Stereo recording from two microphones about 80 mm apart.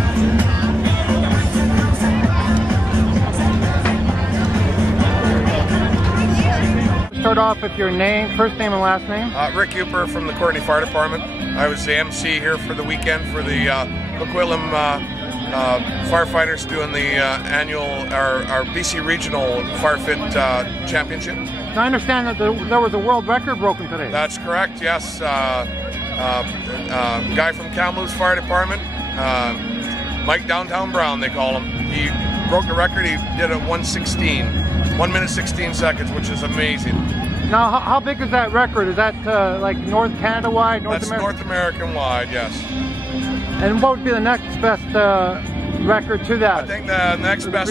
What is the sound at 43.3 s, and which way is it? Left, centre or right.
Speech, right.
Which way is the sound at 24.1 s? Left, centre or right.
Centre.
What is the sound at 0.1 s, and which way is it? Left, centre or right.
Music, right.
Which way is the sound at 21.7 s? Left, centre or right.
Centre.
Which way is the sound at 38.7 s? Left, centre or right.
Centre.